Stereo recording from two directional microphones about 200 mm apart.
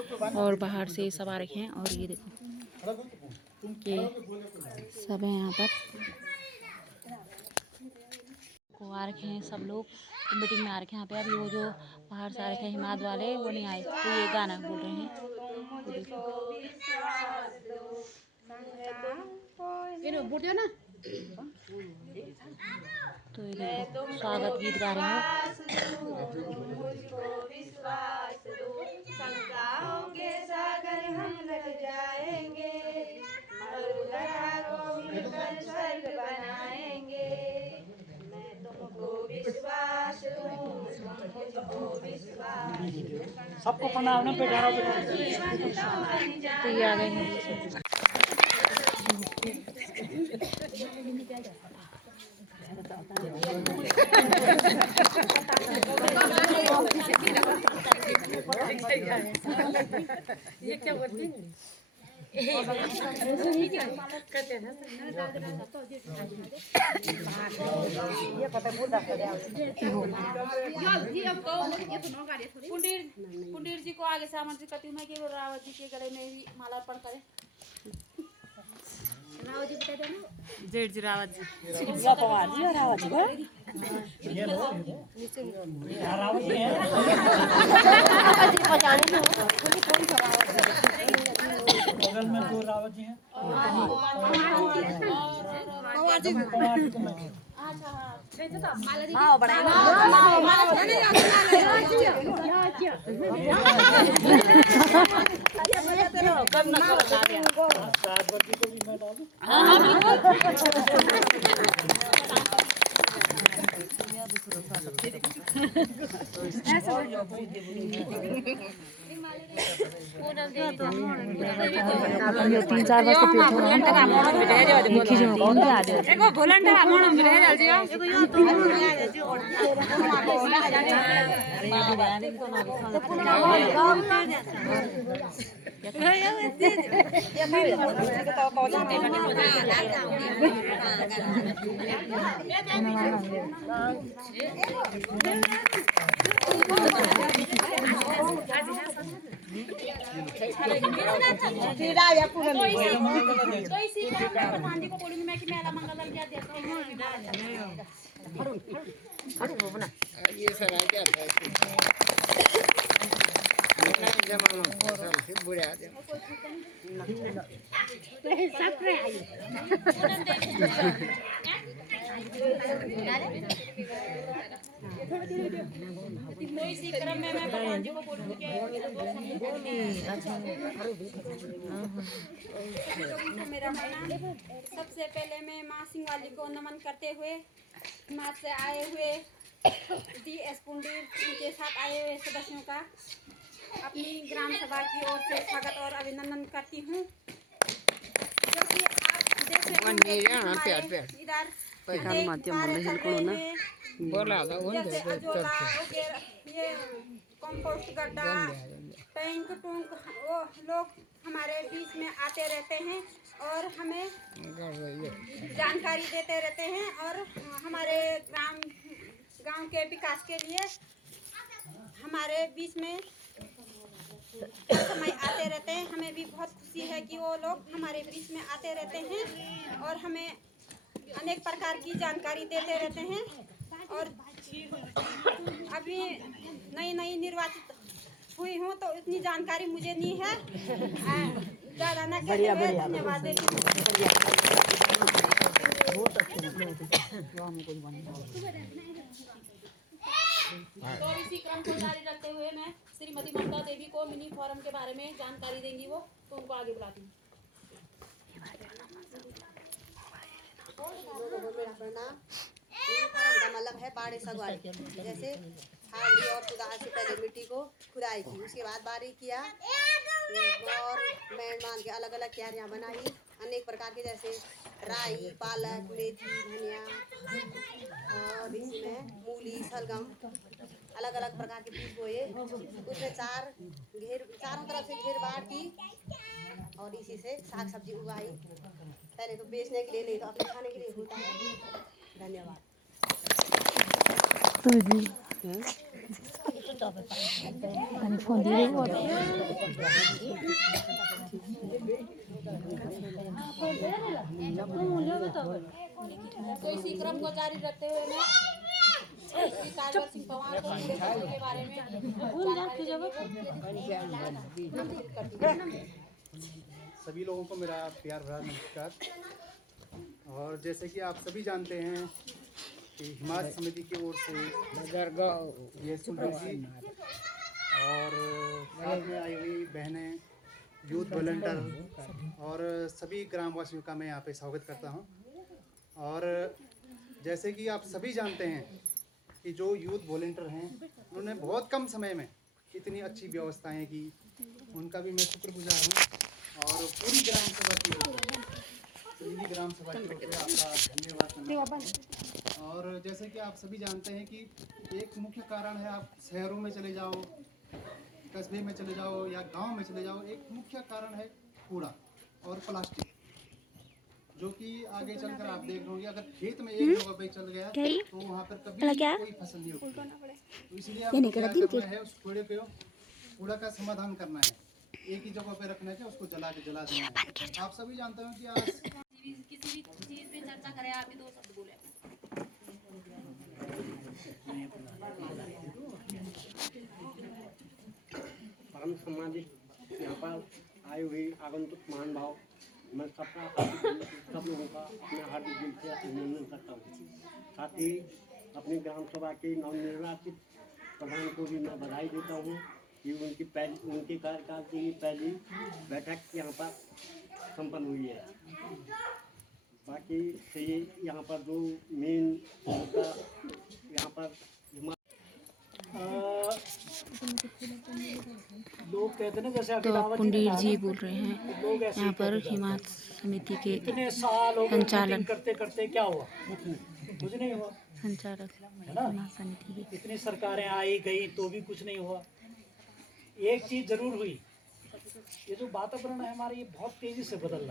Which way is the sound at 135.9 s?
30° left (ahead or behind).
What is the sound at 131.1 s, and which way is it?
Speech, 60° left (ahead or behind).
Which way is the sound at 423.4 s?
30° left (ahead or behind).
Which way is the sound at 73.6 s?
50° left (ahead or behind).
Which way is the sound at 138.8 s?
50° left (ahead or behind).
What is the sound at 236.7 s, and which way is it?
A woman's voice, centre (ahead or behind).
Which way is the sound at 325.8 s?
55° left (ahead or behind).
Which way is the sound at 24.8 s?
5° right (ahead or behind).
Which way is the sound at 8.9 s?
Centre (ahead or behind).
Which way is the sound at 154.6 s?
10° left (ahead or behind).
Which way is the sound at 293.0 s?
70° left (ahead or behind).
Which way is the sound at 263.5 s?
Centre (ahead or behind).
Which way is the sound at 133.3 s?
30° left (ahead or behind).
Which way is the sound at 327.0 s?
50° left (ahead or behind).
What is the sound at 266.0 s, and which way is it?
A child's voice, 45° left (ahead or behind).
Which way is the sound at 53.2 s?
55° right (ahead or behind).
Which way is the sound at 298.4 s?
30° left (ahead or behind).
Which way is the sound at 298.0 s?
15° left (ahead or behind).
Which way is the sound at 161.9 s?
25° right (ahead or behind).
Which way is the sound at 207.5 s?
15° left (ahead or behind).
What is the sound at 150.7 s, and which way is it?
Speech, 25° left (ahead or behind).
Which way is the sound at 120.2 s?
50° left (ahead or behind).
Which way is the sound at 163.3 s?
40° right (ahead or behind).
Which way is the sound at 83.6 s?
55° right (ahead or behind).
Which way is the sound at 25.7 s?
60° right (ahead or behind).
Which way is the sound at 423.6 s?
5° left (ahead or behind).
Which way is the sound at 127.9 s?
30° left (ahead or behind).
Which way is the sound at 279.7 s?
Centre (ahead or behind).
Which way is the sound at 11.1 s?
20° right (ahead or behind).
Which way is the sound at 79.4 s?
60° right (ahead or behind).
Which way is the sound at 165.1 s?
55° left (ahead or behind).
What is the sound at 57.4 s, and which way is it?
Run, 20° right (ahead or behind).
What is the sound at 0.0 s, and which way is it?
Speech, 5° right (ahead or behind).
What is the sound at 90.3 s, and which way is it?
Speech, 75° right (ahead or behind).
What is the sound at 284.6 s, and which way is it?
A child's voice, 45° left (ahead or behind).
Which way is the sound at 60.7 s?
60° left (ahead or behind).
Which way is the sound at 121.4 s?
25° left (ahead or behind).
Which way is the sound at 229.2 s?
40° left (ahead or behind).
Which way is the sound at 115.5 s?
40° right (ahead or behind).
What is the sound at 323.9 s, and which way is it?
A child's voice, 50° left (ahead or behind).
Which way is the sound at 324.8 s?
35° left (ahead or behind).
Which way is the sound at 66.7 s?
10° left (ahead or behind).